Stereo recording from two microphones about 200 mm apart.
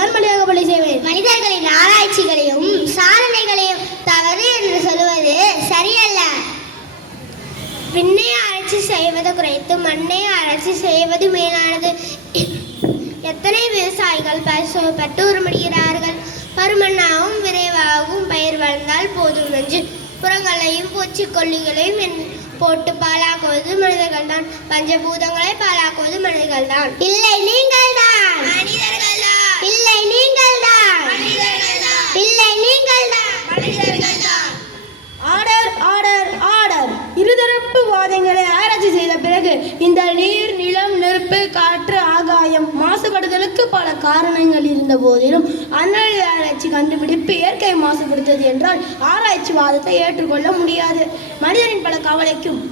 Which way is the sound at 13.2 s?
35° right (ahead or behind).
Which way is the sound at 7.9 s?
40° right (ahead or behind).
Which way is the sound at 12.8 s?
50° right (ahead or behind).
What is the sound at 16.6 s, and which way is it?
A woman's voice, 40° right (ahead or behind).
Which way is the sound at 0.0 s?
35° right (ahead or behind).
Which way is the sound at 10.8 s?
35° right (ahead or behind).